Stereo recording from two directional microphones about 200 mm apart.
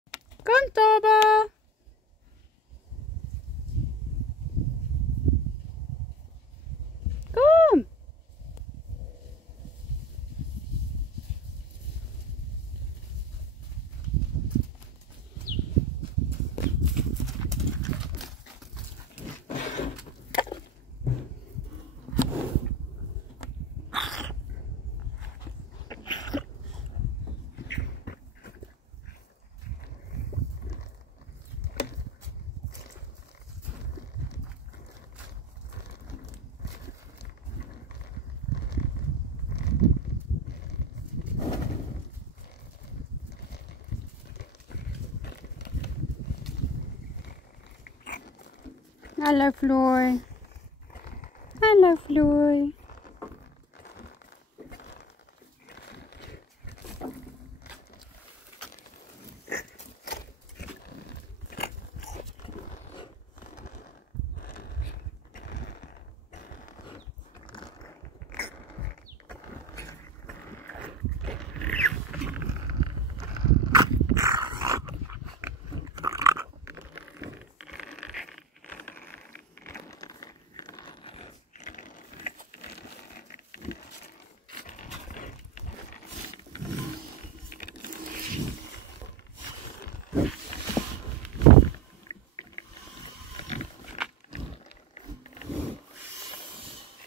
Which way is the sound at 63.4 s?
40° left (ahead or behind).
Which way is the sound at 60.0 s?
55° left (ahead or behind).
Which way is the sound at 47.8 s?
45° left (ahead or behind).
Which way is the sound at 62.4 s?
25° left (ahead or behind).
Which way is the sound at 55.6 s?
55° left (ahead or behind).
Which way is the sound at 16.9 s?
Centre (ahead or behind).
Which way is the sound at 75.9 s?
15° right (ahead or behind).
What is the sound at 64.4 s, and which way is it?
Horse, 45° left (ahead or behind).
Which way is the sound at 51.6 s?
25° left (ahead or behind).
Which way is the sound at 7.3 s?
10° right (ahead or behind).